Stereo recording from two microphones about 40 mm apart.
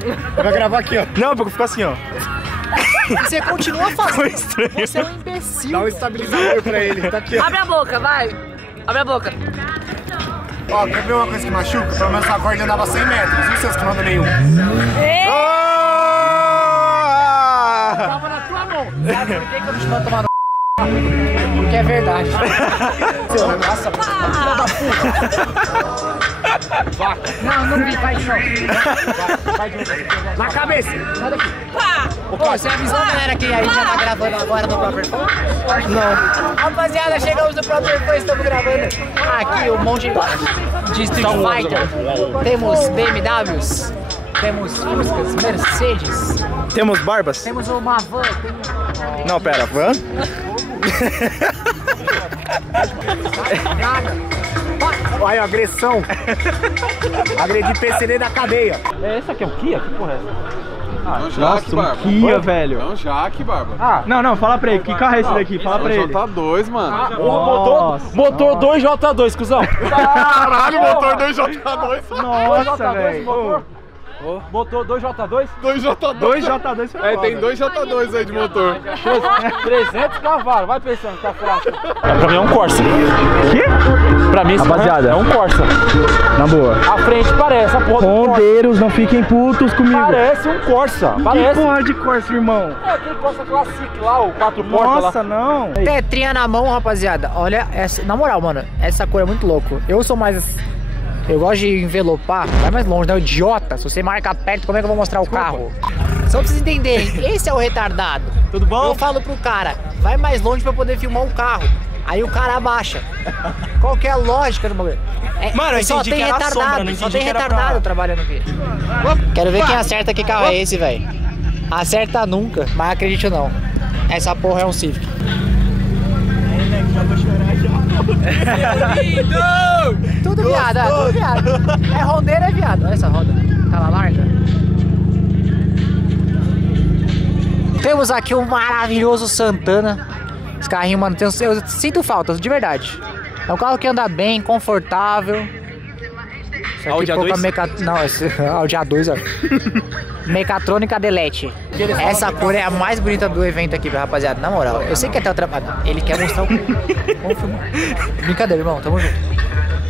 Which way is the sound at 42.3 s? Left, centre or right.
Centre.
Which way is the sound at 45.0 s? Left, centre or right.
Right.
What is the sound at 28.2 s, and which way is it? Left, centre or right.
Speech, centre.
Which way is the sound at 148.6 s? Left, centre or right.
Left.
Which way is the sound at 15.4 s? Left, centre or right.
Centre.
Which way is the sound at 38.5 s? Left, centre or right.
Right.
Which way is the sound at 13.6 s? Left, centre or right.
Centre.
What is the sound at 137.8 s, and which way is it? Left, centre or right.
A man's voice, centre.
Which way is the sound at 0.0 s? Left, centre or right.
Right.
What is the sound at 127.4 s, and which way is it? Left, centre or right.
Vehicle, left.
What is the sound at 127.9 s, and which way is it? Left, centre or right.
Vehicle, left.